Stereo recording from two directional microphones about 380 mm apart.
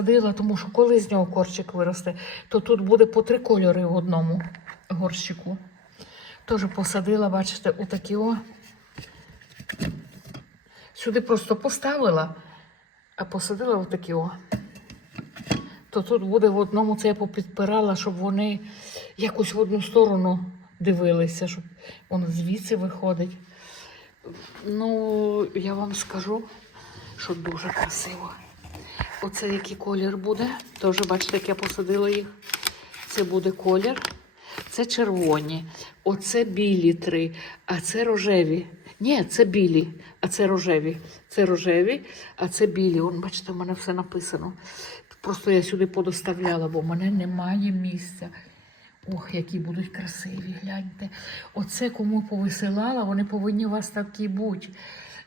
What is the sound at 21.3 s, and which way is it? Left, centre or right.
Speech, centre.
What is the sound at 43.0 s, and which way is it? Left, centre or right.
Speech, left.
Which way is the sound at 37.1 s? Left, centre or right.
Centre.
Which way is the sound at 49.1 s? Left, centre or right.
Centre.